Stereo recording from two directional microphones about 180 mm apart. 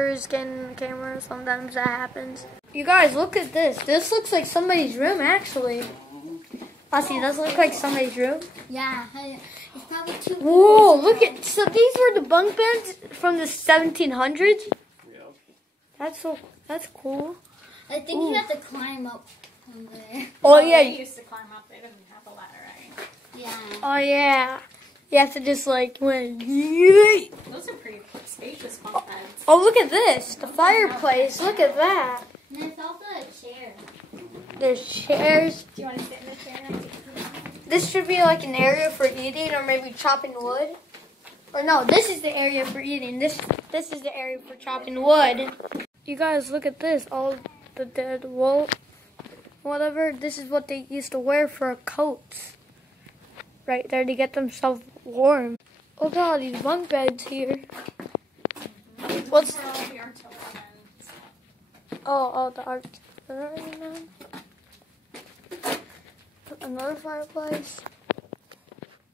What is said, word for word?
Getting the camera, sometimes that happens. You guys, look at this. This looks like somebody's room, actually. Lassie, does it look like somebody's room? Yeah, it's probably two. Whoa, look at, so these were the bunk beds from the seventeen hundreds? Yeah. That's so, that's cool. I think Ooh. you have to climb up from there. Oh, yeah. You used to climb up, they didn't have a ladder, right? Yeah. Oh, yeah. You have to just like went. Those are pretty spacious bunk beds. Oh, look at this! The fireplace. Look at that. And there's also a chair. There's chairs. Do you want to sit in the chair? This should be like an area for eating, or maybe chopping wood. Or no, this is the area for eating. This this is the area for chopping wood. You guys, look at this. All the dead wool, whatever. This is what they used to wear for coats. Right there to get themselves warm. Look at all these bunk beds here. Mm-hmm. What's the Oh, oh, the art. Another fireplace.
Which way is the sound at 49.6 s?
5° left (ahead or behind).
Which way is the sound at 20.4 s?
10° right (ahead or behind).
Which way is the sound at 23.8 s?
5° right (ahead or behind).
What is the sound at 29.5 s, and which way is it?
A woman's voice, centre (ahead or behind).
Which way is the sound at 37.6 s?
Centre (ahead or behind).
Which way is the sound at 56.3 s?
10° right (ahead or behind).